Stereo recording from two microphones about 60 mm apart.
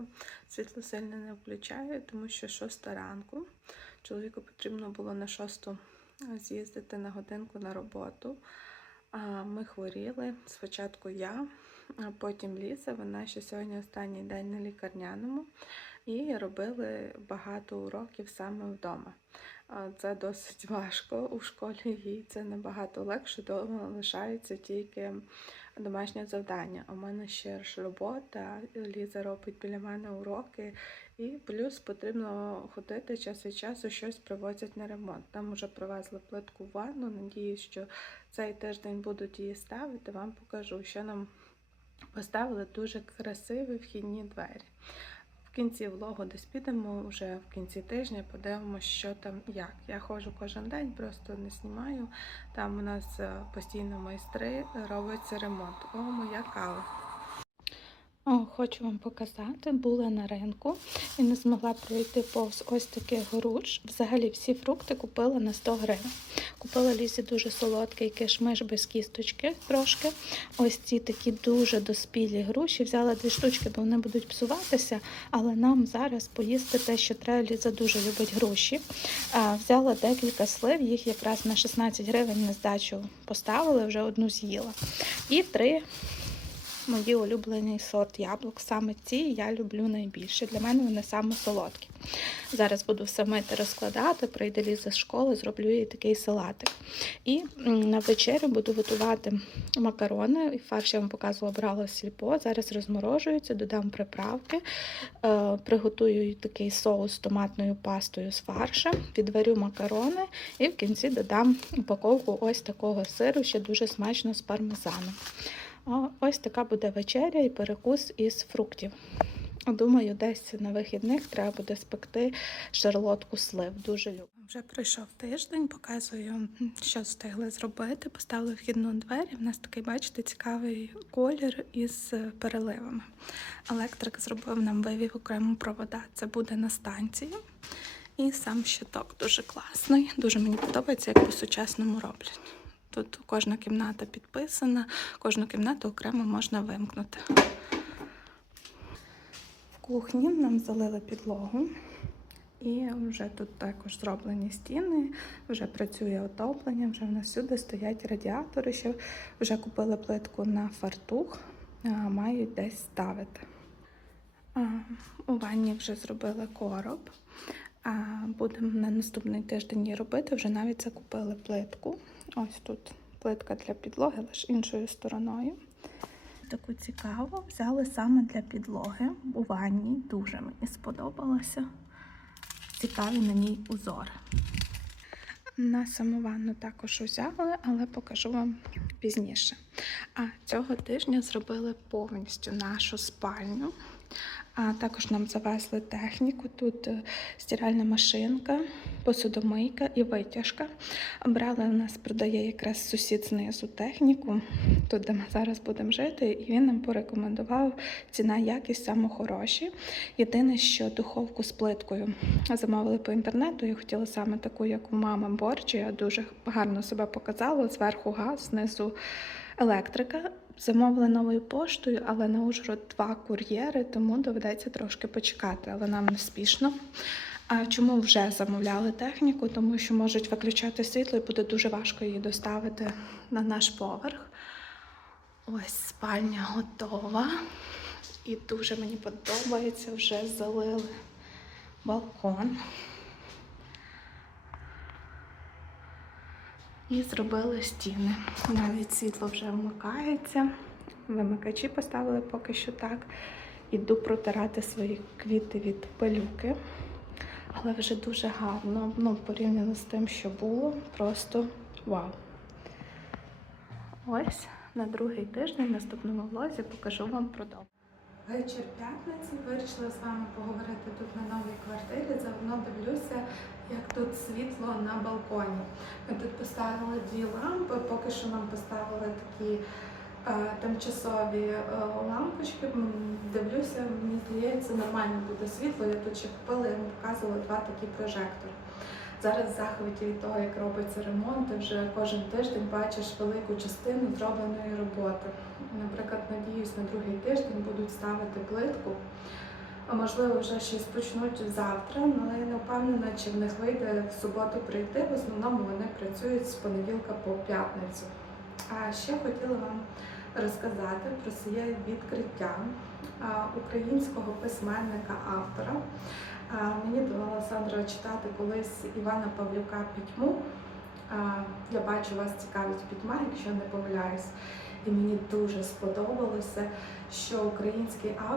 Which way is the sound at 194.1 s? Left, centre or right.
Right.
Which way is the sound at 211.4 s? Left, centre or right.
Right.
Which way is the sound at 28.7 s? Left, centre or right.
Left.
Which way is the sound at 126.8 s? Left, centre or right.
Right.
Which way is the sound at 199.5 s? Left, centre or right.
Right.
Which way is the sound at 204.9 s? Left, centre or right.
Right.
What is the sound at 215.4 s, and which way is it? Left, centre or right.
Speech, right.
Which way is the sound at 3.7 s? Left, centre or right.
Left.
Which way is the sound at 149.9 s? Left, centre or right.
Right.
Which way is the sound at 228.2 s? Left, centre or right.
Right.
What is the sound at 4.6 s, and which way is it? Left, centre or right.
Speech, left.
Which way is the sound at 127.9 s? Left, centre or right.
Right.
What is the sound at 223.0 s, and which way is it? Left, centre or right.
A woman's voice, right.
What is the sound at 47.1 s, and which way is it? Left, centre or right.
Speech, left.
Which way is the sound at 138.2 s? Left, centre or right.
Right.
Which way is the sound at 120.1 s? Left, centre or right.
Right.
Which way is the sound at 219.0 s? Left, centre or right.
Right.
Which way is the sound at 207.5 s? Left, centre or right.
Right.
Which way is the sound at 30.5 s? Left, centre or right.
Left.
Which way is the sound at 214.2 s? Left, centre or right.
Right.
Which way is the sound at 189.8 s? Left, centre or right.
Right.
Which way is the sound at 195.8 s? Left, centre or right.
Right.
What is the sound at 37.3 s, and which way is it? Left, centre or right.
Speech, left.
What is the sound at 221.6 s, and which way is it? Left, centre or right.
Speech, right.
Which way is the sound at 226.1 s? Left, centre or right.
Right.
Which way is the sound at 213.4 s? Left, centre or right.
Right.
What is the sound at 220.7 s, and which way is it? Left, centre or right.
Music, right.